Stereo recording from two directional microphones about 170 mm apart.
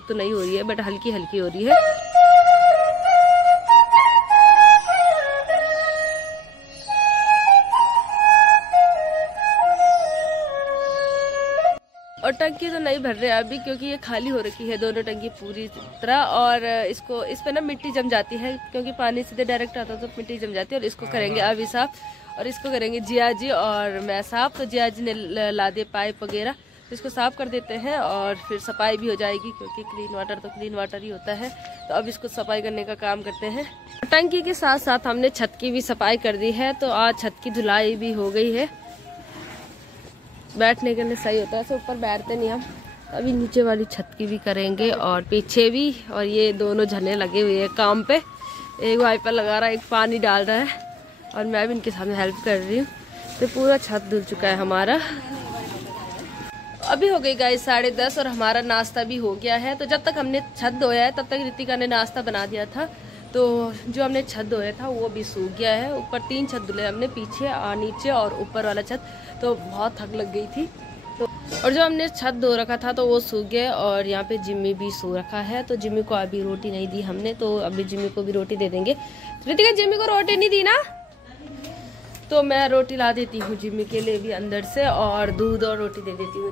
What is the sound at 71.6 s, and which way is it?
Speech, centre (ahead or behind).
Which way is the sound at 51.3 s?
Centre (ahead or behind).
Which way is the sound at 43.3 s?
30° right (ahead or behind).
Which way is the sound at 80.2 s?
5° left (ahead or behind).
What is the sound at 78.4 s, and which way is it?
Speech, 10° left (ahead or behind).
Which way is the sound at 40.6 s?
Centre (ahead or behind).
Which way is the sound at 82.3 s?
5° right (ahead or behind).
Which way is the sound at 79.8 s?
20° left (ahead or behind).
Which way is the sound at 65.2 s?
Centre (ahead or behind).